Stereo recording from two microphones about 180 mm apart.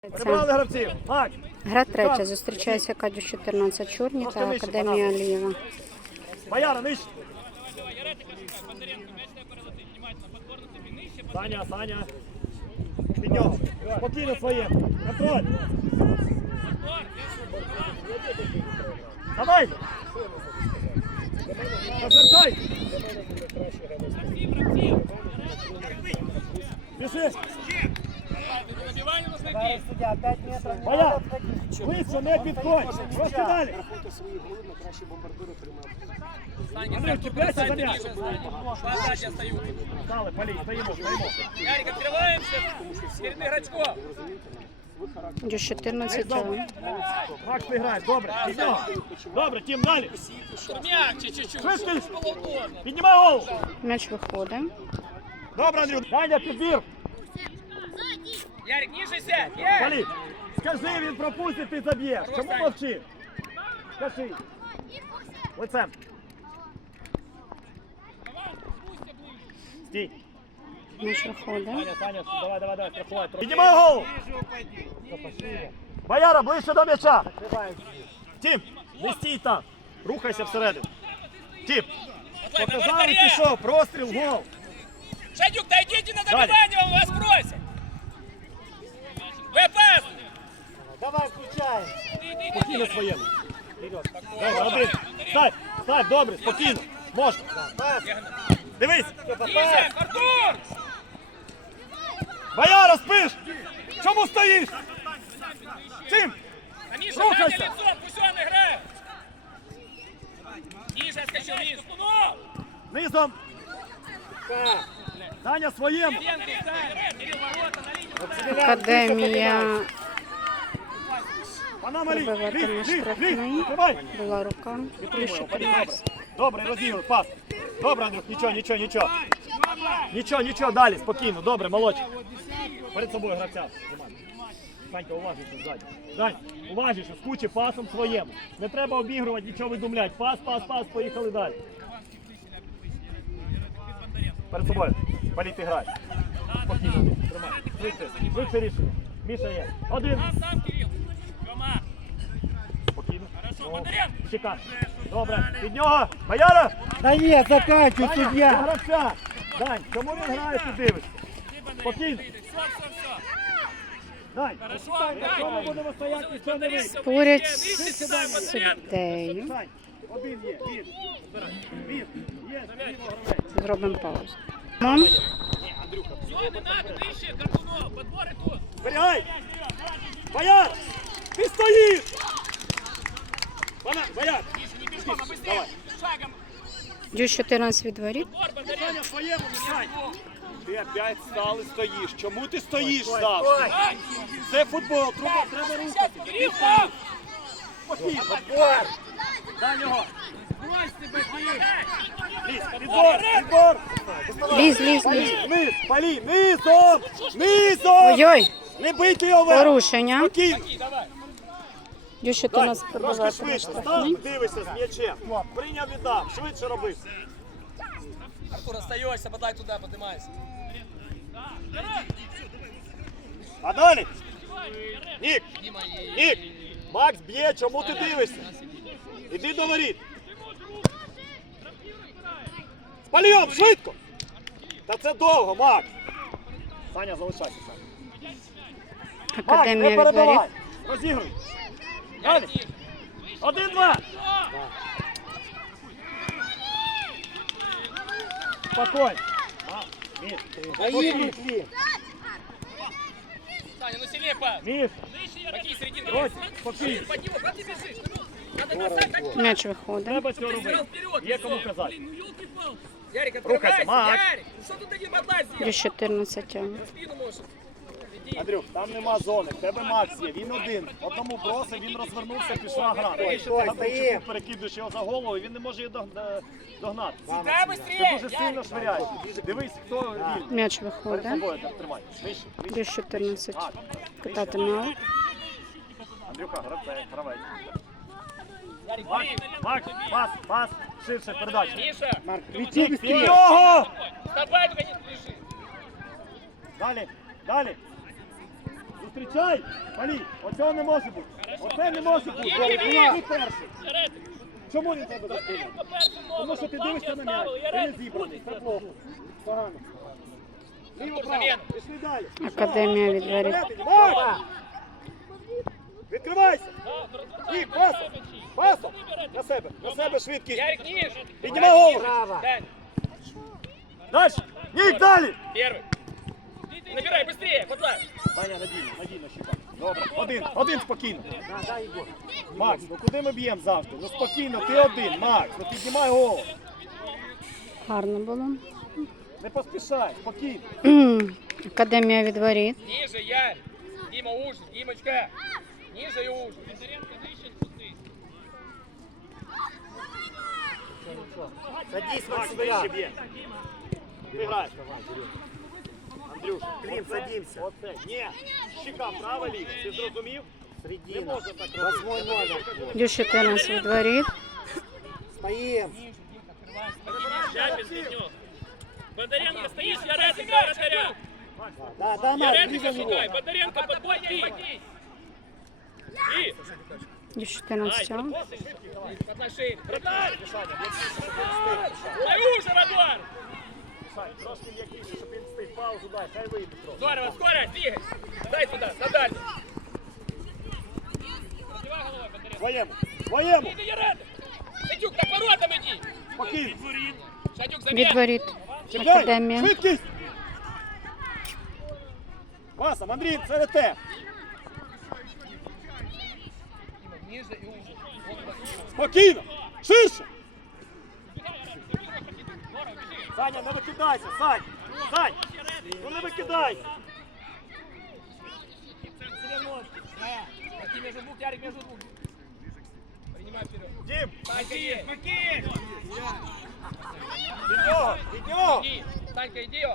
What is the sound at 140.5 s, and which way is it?
Speech, 35° right (ahead or behind).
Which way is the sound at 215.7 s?
35° left (ahead or behind).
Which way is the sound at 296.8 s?
40° left (ahead or behind).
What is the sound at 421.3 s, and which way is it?
Speech, 45° right (ahead or behind).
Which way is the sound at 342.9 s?
60° right (ahead or behind).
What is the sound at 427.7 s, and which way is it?
Speech, 35° left (ahead or behind).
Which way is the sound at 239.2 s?
10° right (ahead or behind).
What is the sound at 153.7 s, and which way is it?
A man's voice, 55° right (ahead or behind).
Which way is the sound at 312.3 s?
15° right (ahead or behind).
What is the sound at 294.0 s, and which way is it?
Speech, 80° right.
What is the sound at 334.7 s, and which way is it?
Speech, 50° left (ahead or behind).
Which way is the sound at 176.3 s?
90° right.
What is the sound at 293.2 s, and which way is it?
Speech, 35° left (ahead or behind).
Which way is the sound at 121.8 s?
15° left (ahead or behind).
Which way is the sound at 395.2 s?
50° right (ahead or behind).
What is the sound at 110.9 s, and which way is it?
Run, 85° right.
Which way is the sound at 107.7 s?
90° right.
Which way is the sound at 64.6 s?
75° right (ahead or behind).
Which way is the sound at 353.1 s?
45° right (ahead or behind).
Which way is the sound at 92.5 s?
45° left (ahead or behind).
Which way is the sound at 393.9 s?
50° right (ahead or behind).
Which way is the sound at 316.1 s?
50° left (ahead or behind).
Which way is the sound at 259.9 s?
Centre (ahead or behind).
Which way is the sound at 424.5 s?
90° right.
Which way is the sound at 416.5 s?
Centre (ahead or behind).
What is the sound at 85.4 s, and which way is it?
A man's voice, 35° right (ahead or behind).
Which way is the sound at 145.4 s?
10° right (ahead or behind).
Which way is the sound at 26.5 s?
25° left (ahead or behind).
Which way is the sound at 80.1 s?
15° left (ahead or behind).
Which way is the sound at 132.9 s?
60° right (ahead or behind).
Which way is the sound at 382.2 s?
85° right.